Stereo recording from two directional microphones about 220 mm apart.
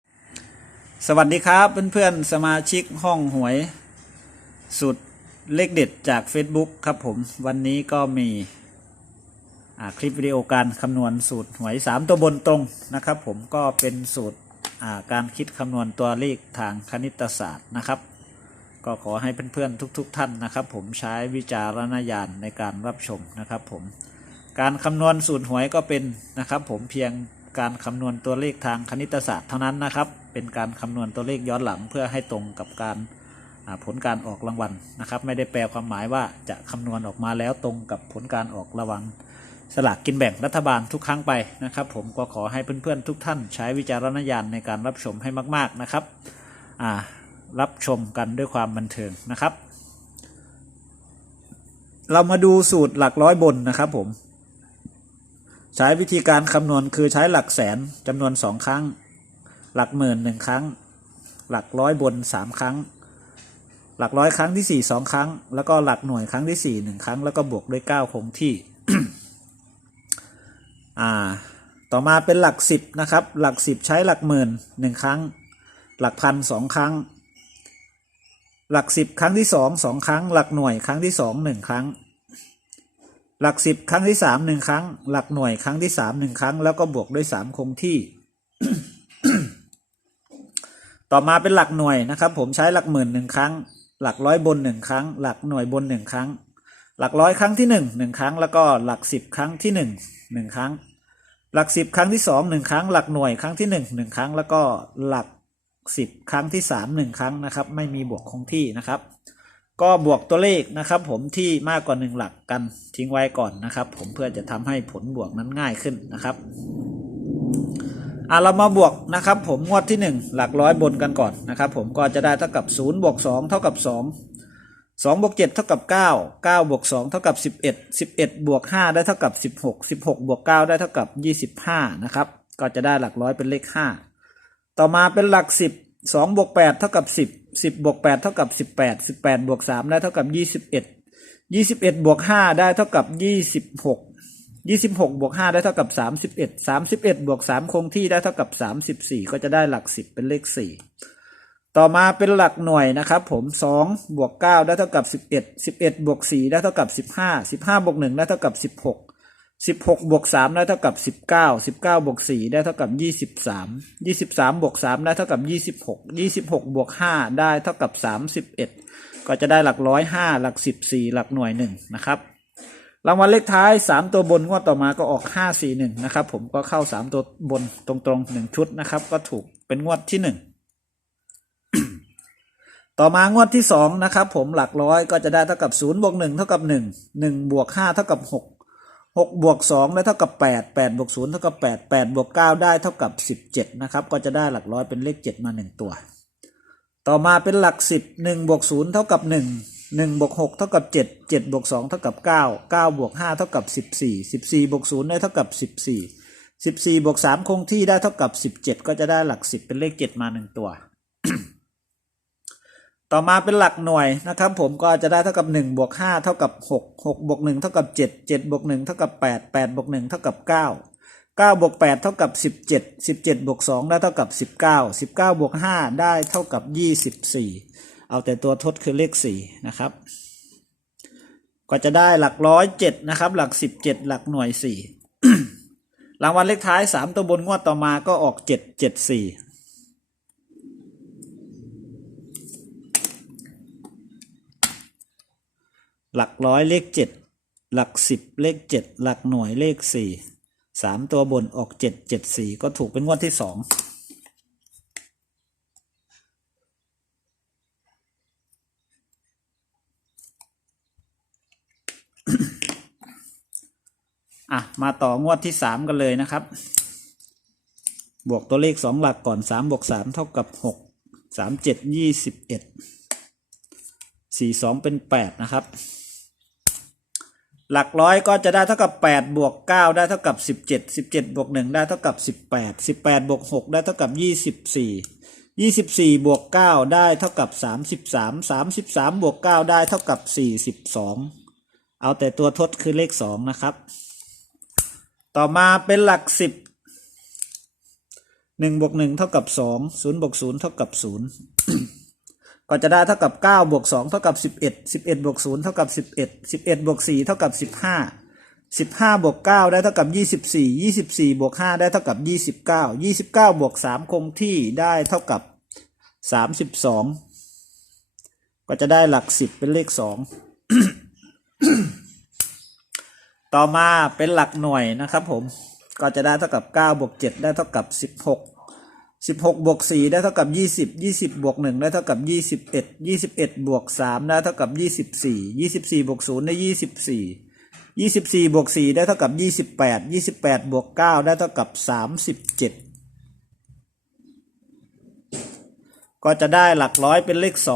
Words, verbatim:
สวัสดีครับเพื่อนๆสมาชิกห้องหวยสุดเลขเด็ดจาก Facebook ครับผมวันนี้ก็มีคลิปวิดีโอการคำนวณสูตรหวยสามตัวบนตรงนะครับผมก็เป็นสูตรการคิดคำนวณตัวเลขทางคณิตศาสตร์นะครับก็ขอให้เพื่อนๆทุกๆท่านนะครับผมใช้วิจารณญาณในการรับชมนะครับผมการคำนวณสูตรหวยก็เป็นนะครับผมเพียงการคำนวณตัวเลขทางคณิตศาสตร์เท่านั้นนะครับเป็นการคำนวณตัวเลขย้อนหลังเพื่อให้ตรงกับการผลการออกรางวัลนะครับไม่ได้แปลความหมายว่าจะคำนวณออกมาแล้วตรงกับผลการออกรางวัลสลากกินแบ่งรัฐบาลทุกครั้งไปนะครับผมก็ขอให้เพื่อนๆทุกท่านใช้วิจารณญาณในการรับชมให้มากๆนะครับรับชมกันด้วยความบันเทิงนะครับเรามาดูสูตรหลักร้อยบนนะครับผมใช้วิธีการคำนวณคือใช้หลักแสนจำนวนสองครั้งหลักหมื่นหนึ่งครั้งหลักร้อยบนสามครั้งหลักร้อยครั้งที่สี่สองครั้งแล้วก็หลักหน่วยครั้งที่สี่หนึ่งครั้งแล้วก็บวกด้วยเก้าคงที่ อ่าต่อมาเป็นหลักสิบนะครับหลักสิบใช้หลักหมื่นหนึ่งครั้งหลักพันสองครั้งหลักสิบครั้งที่สองสองครั้งหลักหน่วยครั้งที่สองหนึ่งครั้งหลักสิบครั้งที่สามหนึ่งครั้งหลักหน่วยครั้งที่สามหนึ่งครั้งแล้วก็บวกด้วยสามคงที่ ต่อมาเป็นหลักหน่วยนะครับผมใช้หลักหมื่นหนึ่งครั้งหลักร้อยบนหนึ่งครั้งหลักหน่วยบนหนึ่งครั้งหลักร้อยครั้งที่หนึ่งหนึ่งครั้งแล้วก็หลักสิบครั้งที่หนึ่งหนึ่งครั้งหลักสิบครั้งที่สองหนึ่งครั้งหลักหน่วยครั้งที่หนึ่งหนึ่งครั้งแล้วก็หลักสิบครั้งที่สามหนึ่งครั้งนะครับไม่มีบวกคงที่นะครับก็บวกตัวเลขนะครับผมที่มากกว่าหนึ่งหลักกันทิ้งไว้ก่อนนะครับผมเพื่อจะทำให้ผลบวกนั้นง่ายขึ้นนะครับอ่ะเรามาบวกนะครับผมงวดที่หนึ่งหลักร้อยบนกันก่อนนะครับผมก็จะได้เท่ากับศูนย์บวกสองเท่ากับสอง สองบวกเจ็ดเท่ากับเก้า เก้าบวกสองเท่ากับสิบเอ็ด สิบเอ็ดบวกห้าได้เท่ากับสิบหก สิบหกบวกเก้าได้เท่ากับยี่สิบห้านะครับก็จะได้หลักร้อยเป็นเลขห้าต่อมาเป็นหลักสิบ สองบวกแปดเท่ากับสิบ สิบบวกแปดเท่ากับสิบแปด สิบแปดบวกสามได้เท่ากับยี่สิบเอ็ด ยี่สิบเอ็ดบวกห้าได้เท่ากับยี่สิบหก ยี่สิบหกบวกห้าได้เท่ากับสามสิบเอ็ด สามสิบเอ็ดบวกสามคงที่ได้เท่ากับสามสิบสี่ก็จะได้หลักสิบเป็นเลขสี่ต่อมาเป็นหลักหน่วยนะครับผมสองบวกเก้าได้เท่ากับสิบเอ็ด สิบเอ็ดบวกสี่ได้เท่ากับสิบห้า สิบห้าบวกหนึ่งได้เท่ากับสิบหก สิบหกบวกสามได้เท่ากับสิบเก้า สิบเก้าบวกสี่ได้เท่ากับยี่สิบสาม ยี่สิบสามบวกสามได้เท่ากับยี่สิบหก ยี่สิบหกบวกห้าได้เท่ากับสามสิบเอ็ดก็จะได้หลักร้อยห้าหลักสิบสี่หลักหน่วยหนึ่งนะครับรางวัลเลขท้ายสามตัวบนงวดต่อมาก็ออกห้าสี่หนึ่งนะครับผมก็เข้าสามตัวบนตรงๆหนึ่งชุดนะครับก็ถูกเป็นงวดที่หนึ่ง ต่อมางวดที่สองนะครับผมหลักร้อยก็จะได้เท่ากับศูนย์บวกหนึ่งเท่ากับหนึ่ง หนึ่งบวกห้าเท่ากับหก หกบวกสองได้เท่ากับแปด แปดบวกศูนย์เท่ากับแปด แปดบวกเก้าได้เท่ากับสิบเจ็ดนะครับก็จะได้หลักร้อยเป็นเลขเจ็ดมาหนึ่งตัวต่อมาเป็นหลักสิบ หนึ่งบวกศูนย์เท่ากับหนึ่ง หนึ่งบวกหกเท่ากับเจ็ด เจ็ดบวกสองเท่ากับเก้า เก้าบวกห้าเท่ากับสิบสี่ สิบสี่บวกศูนย์ได้เท่ากับสิบสี่ สิบสี่บวกสามคงที่ได้เท่ากับสิบเจ็ดก็จะได้หลักสิบเป็นเลขเจ็ดมาหนึ่งตัว ต่อมาเป็นหลักหน่วยนะครับผมก็จะได้เท่ากับหนึ่งบวกห้าเท่ากับหก หกบวกหนึ่งเท่ากับเจ็ด เจ็ดบวกหนึ่งเท่ากับแปด แปดบวกหนึ่งเท่ากับเก้า เก้าบวกแปดเท่ากับสิบเจ็ด สิบเจ็ดบวกสองได้เท่ากับสิบเก้า สิบเก้าบวกห้าได้เท่ากับยี่สิบสี่เอาแต่ตัวทดคือเลขสี่นะครับก็จะได้หลักร้อยเจ็ดนะครับหลักสิบเจ็ดหลักหน่วยสี่ รางวัลเลขท้ายสามตัวบนงวดต่อมาก็ออกเจ็ด เจ็ด สี่หลักร้อยเลขเจ็ดหลักสิบเลขเจ็ดหลักหน่วยเลขสี่สามตัวบนออกเจ็ด เจ็ด สี่ก็ถูกเป็นงวดที่สองอ่ะมาต่องวดที่สามกันเลยนะครับบวกตัวเลขสองหลักก่อนสามบวกสามเท่ากับหก สาม เจ็ด ยี่สิบเอ็ด สี่ สองเป็นแปดนะครับหลักร้อยก็จะได้เท่ากับแปดบวกเก้าได้เท่ากับสิบเจ็ด สิบเจ็ดบวกหนึ่งได้เท่ากับสิบแปด สิบแปดบวกหกได้เท่ากับยี่สิบสี่ ยี่สิบสี่บวกเก้าได้เท่ากับสามสิบสาม สามสิบสามบวกเก้าได้เท่ากับสี่สิบสองเอาแต่ตัวทดคือเลขสองนะครับต่อมาเป็นหลักสิบ หนึ่งบวกหนึ่งเท่ากับสอง ศูนย์บวกศูนย์เท่ากับศูนย์ ก็จะได้เท่ากับเก้าบวกสองเท่ากับสิบเอ็ด สิบเอ็ดบวกศูนย์เท่ากับสิบเอ็ด สิบเอ็ดบวกสี่เท่ากับสิบห้า สิบห้าบวกเก้าได้เท่ากับยี่สิบสี่ ยี่สิบสี่บวกห้าได้เท่ากับยี่สิบเก้า ยี่สิบเก้าบวกสามคงที่ได้เท่ากับสามสิบสองก็จะได้หลักสิบเป็นเลขสอง ต่อมาเป็นหลักหน่วยนะครับผมก็จะได้เท่ากับเก้าบวกเจ็ดได้เท่ากับสิบหก สิบหกบวกสี่ได้เท่ากับยี่สิบ ยี่สิบบวกหนึ่งได้เท่ากับยี่สิบเอ็ด ยี่สิบเอ็ดบวกสามได้เท่ากับยี่สิบสี่ ยี่สิบสี่บวกศูนย์ได้ยี่สิบสี่ ยี่สิบสี่บวกสี่ได้เท่ากับยี่สิบแปด ยี่สิบแปดบวกเก้าได้เท่ากับสามสิบเจ็ดก็จะได้หลักร้อยเป็นเลขสอง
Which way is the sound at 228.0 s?
30° right (ahead or behind).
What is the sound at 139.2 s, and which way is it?
Speech, 10° right (ahead or behind).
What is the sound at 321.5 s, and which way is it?
Throat clearing, 20° right (ahead or behind).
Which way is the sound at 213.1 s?
Centre (ahead or behind).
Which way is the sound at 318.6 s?
20° right (ahead or behind).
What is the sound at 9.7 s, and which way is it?
Speech, centre (ahead or behind).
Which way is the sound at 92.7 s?
15° right (ahead or behind).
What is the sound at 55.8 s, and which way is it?
Speech, 15° right (ahead or behind).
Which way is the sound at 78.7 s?
10° right (ahead or behind).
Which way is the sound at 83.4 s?
10° right (ahead or behind).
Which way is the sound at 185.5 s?
15° right (ahead or behind).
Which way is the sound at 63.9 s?
15° right (ahead or behind).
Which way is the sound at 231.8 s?
20° right (ahead or behind).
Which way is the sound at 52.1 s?
10° right (ahead or behind).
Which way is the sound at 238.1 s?
25° right (ahead or behind).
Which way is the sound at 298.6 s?
30° right (ahead or behind).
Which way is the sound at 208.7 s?
15° right (ahead or behind).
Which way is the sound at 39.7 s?
15° right (ahead or behind).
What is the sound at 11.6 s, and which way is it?
Speech, 5° left (ahead or behind).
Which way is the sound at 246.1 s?
35° right (ahead or behind).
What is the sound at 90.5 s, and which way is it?
Speech, 10° right (ahead or behind).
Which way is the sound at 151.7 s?
5° right (ahead or behind).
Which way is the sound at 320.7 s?
Centre (ahead or behind).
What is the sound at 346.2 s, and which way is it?
Speech, 10° right (ahead or behind).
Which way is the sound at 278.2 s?
Centre (ahead or behind).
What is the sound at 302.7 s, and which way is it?
Speech, 15° right (ahead or behind).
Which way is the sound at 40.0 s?
Centre (ahead or behind).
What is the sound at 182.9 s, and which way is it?
A man's voice, 15° right (ahead or behind).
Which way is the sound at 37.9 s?
10° right (ahead or behind).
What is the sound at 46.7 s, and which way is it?
A man's voice, centre (ahead or behind).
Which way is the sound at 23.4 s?
Centre (ahead or behind).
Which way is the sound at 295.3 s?
Centre (ahead or behind).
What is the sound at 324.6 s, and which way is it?
Speech, 5° right (ahead or behind).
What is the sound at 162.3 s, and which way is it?
A man's voice, 5° right (ahead or behind).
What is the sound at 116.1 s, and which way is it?
Speech, centre (ahead or behind).